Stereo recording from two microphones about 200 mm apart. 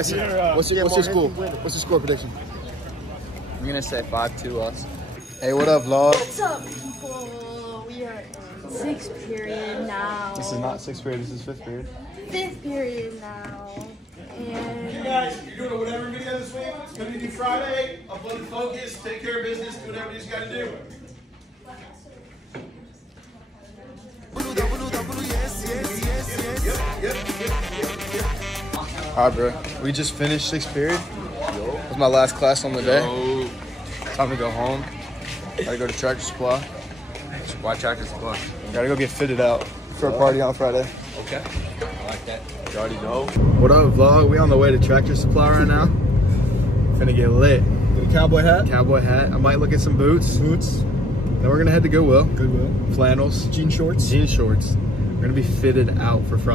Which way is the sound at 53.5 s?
15° left (ahead or behind).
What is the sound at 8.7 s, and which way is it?
A woman's voice, centre (ahead or behind).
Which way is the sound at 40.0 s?
15° right (ahead or behind).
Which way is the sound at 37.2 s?
15° right (ahead or behind).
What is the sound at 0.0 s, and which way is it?
Speech, 15° right (ahead or behind).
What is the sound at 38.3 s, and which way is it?
Speech, centre (ahead or behind).